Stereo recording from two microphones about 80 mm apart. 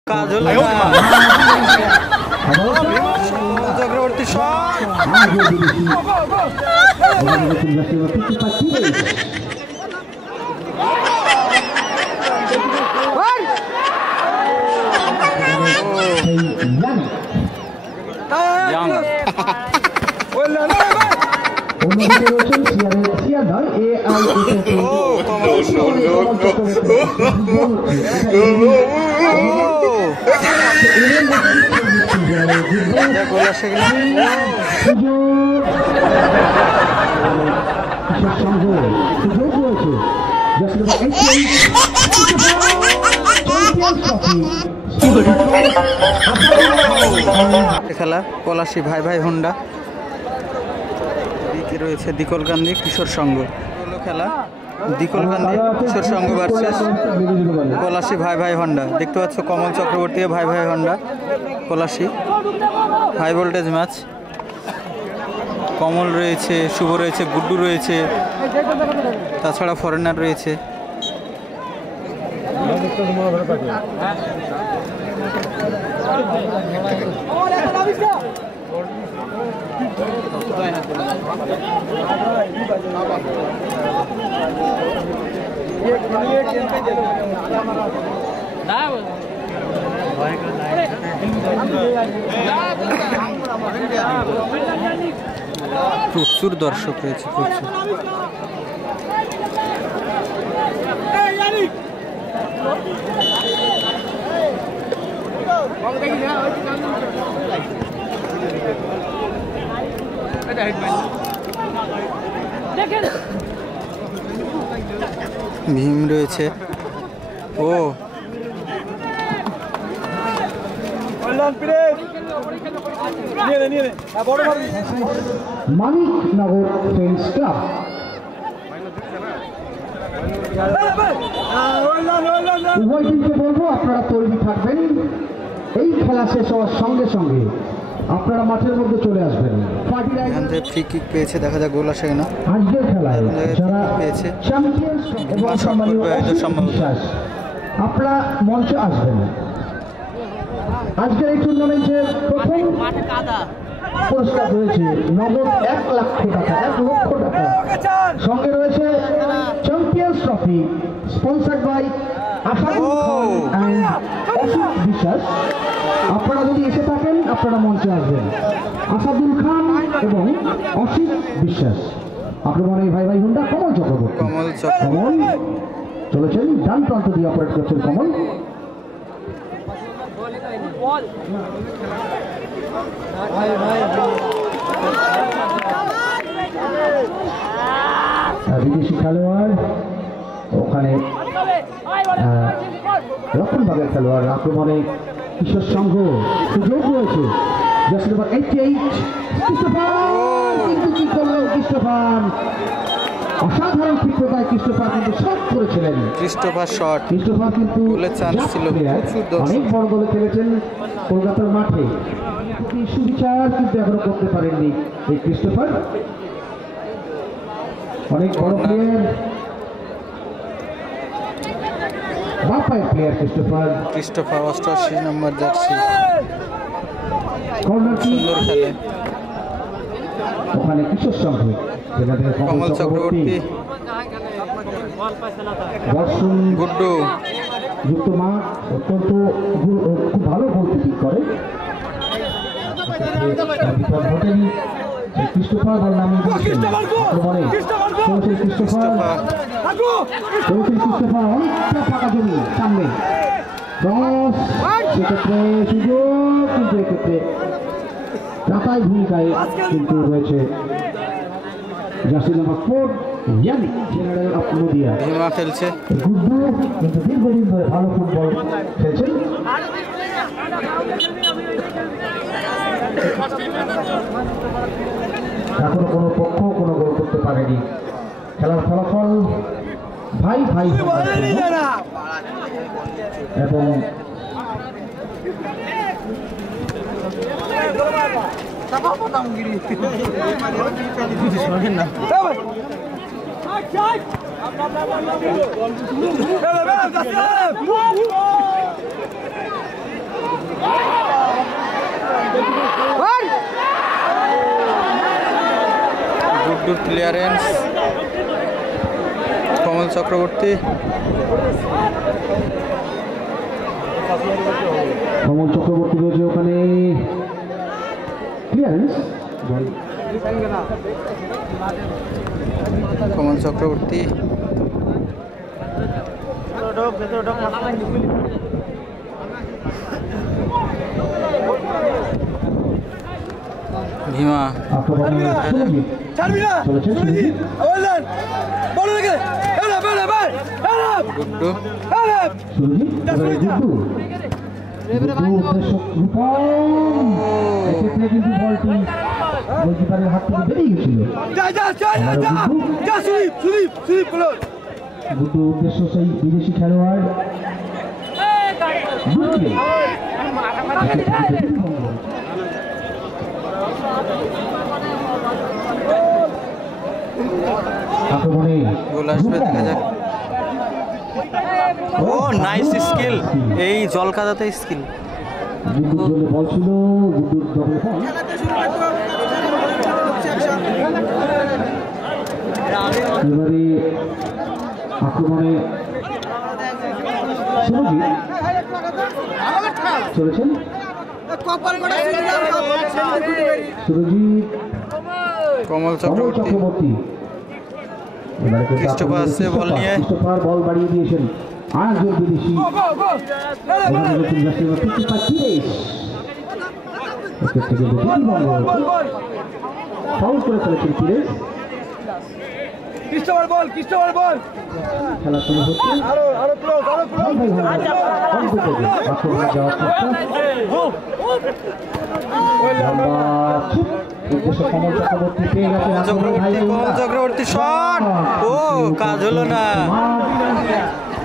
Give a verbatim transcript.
কাজ হলো চক্রবর্তী খেলা পলাশী ভাই ভাই হোন্ডা রয়েছে দিকলকান্দি কিশোর সংঘ খেলা দিকলকান্দি কিশোর সংঘ ভার্সেস পলাশী ভাই ভাই হোন্ডা। দেখতে পাচ্ছ কমল চক্রবর্তী ভাই ভাই Honda Palashi high voltage match. কমল রয়েছে, শুভ রয়েছে, গুড্ডু রয়েছে, তাছাড়া ফরেনার রয়েছে। প্রচুর দর্শক রয়েছে, প্রচুর। ভীম রয়েছে, ও মানিকনগর ফ্রেন্ডস ক্লাব উভয় টিমকে বলবো আপনারা তৈরি থাকবেন। এই খেলা শেষ হওয়ার সঙ্গে সঙ্গে আপনারা মাঠের মধ্যে চলে আসবেন। ফ্রি কিক পেয়েছে, দেখা যাক গোল আসে না। আজকের খেলায় যারা পেয়েছে চ্যাম্পিয়ন্স এবং সম্মানীয় আপনারা মঞ্চে আসবেন। আজকের এই টুর্নামেন্টের প্রথম পুরস্কার রয়েছে নগদ এক লাখ টাকা, এক লক্ষ টাকা। সঙ্গে রয়েছে champions trophy sponsored by Ashok বিশ্বাস। আপনারা যদি এসে থাকেন আপনারা মঞ্চে আসবেন। আসাদুল খান এবং অশোক বিশ্বাস, আপনার ভাই ভাই হোন্ডা কমল চক্রবর্তী। কমল চলেছেন ডান প্রান্ত দিয়ে অপারেট করছেন কমল। বিদেশি খেলোয়াড় ওখানে লক্ষণবাগের খেলোয়াড়। আক্রমণে কিশোর সংঘ সুযোগ রয়েছে। জার্সি নাম্বার এইটি এইট কিন্তু কি করলেন ক্রিস্টোফার, অসাধারণ ক্ষিপ্রতায় ক্রিস্টোফার কিন্তু শট করেছিলেন। ক্রিস্টোফার শট, ক্রিস্টোফার কিন্তু অনেক বড় দলে খেলেছেন কলকাতার মাঠে, সুবিচার কিন্তু এখনো করতে পারেননি এই ক্রিস্টোফার। অনেক বড় প্লেয়ার, ক্রিস্টোফার অষ্টআশি নম্বর জার্সি সুন্দর খেলে। ওখানে কিশোর সংঘ কমল চক্রবর্তী গুড্ডু যুক্ত মা অত্যন্ত খুব ভালো গোলকিপিং করে। ক্রিস্টোফার বল নামিয়ে দিয়েছেন ক্রিস্টোফার ক্রিস্টোফার অনেকটা ফাঁকা জমি সামনে ক্রস, সেক্ষেত্রে সুযোগ কিন্তু এক্ষেত্রে কাতাই ভূমিকায় কিন্তু রয়েছে jersey number four Yannic general of Nadia খেলছে। গুড্ডু কিন্তু দীর্ঘদিন ধরে ভালো ফুটবল খেলছেন। এখনো কোনো পক্ষ কোনো গোল করতে পারেনি। খেলার ফলাফল ভাই ভাই এবং গুড ক্লিয়ারেন্স কমল চক্রবর্তী কমল চক্রবর্তী রয়েছে ওখানে ক্লিয়ারেন্স কমল চক্রবর্তী ভীমা হাত থেকে বেরিয়ে গেছিল। গুড্ডু উদ্দেশ্য সেই বিদেশি খেলোয়াড় আক্রমণে গোল আসবে, দেখা যাক। ও নাইস স্কিল, এই জল কাদাতে স্কিল। গুড্ডুর জলে বল ছিল, গুড্ডুর ডবল ফল। এবারে আক্রমণে চলেছেন সুরজিৎ কমল চক্রবর্তী। ক্রিস্টোফার আসছে বল নিয়ে, ক্রিস্টোফার বল বাড়িয়ে দিয়েছেন। আর জোর বিদেশি ফাউল করে ফেলেছেন ফিরেশ। ক্রিস্টোফার বল, ক্রিস্টোফার বল। খেলা শুরু হচ্ছে, আরো আরো ক্লোজ, আরো ক্লোজ। আক্রমণে যাওয়ার চেষ্টা, লম্বা চুপ উদ্দেশ্য কমল চক্রবর্তী পেয়ে গেছেন। কমল চক্রবর্তী শট, ও কাজ হলো না।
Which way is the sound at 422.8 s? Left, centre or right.
Right.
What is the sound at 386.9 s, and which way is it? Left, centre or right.
Chatter, centre.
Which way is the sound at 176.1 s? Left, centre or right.
Centre.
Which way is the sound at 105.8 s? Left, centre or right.
Centre.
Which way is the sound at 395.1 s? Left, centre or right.
Centre.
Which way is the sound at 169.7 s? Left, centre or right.
Centre.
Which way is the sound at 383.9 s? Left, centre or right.
Centre.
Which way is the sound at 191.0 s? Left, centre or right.
Centre.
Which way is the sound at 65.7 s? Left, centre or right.
Centre.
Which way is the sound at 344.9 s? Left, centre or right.
Centre.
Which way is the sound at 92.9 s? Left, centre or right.
Centre.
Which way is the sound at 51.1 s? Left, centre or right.
Centre.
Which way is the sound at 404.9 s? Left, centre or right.
Centre.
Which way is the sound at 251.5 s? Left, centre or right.
Centre.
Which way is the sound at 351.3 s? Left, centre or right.
Centre.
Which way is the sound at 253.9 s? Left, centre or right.
Centre.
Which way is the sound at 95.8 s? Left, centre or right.
Centre.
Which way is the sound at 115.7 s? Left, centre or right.
Centre.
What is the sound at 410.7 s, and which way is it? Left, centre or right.
Speech, centre.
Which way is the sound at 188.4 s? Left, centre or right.
Centre.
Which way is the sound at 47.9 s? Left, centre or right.
Centre.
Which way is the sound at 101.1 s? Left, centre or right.
Right.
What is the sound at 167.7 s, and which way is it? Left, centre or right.
Chatter, centre.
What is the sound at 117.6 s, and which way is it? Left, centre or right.
Speech, centre.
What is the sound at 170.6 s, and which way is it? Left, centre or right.
Speech, centre.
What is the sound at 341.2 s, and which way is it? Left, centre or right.
A man's voice, centre.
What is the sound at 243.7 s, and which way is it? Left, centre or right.
Speech, centre.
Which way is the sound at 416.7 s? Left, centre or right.
Right.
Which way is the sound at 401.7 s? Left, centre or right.
Centre.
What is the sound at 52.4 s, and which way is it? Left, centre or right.
Speech, centre.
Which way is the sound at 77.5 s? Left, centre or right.
Right.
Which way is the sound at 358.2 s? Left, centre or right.
Centre.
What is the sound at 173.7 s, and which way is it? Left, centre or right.
A man's voice, centre.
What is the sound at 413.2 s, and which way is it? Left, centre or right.
Speech, right.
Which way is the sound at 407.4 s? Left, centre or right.
Centre.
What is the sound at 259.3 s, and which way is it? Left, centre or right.
Speech, right.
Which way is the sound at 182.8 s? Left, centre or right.
Centre.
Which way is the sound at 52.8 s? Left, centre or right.
Centre.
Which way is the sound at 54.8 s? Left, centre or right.
Centre.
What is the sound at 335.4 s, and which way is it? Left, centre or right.
A man's voice, centre.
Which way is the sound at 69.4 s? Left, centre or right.
Centre.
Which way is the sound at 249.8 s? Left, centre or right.
Right.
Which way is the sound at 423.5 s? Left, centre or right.
Centre.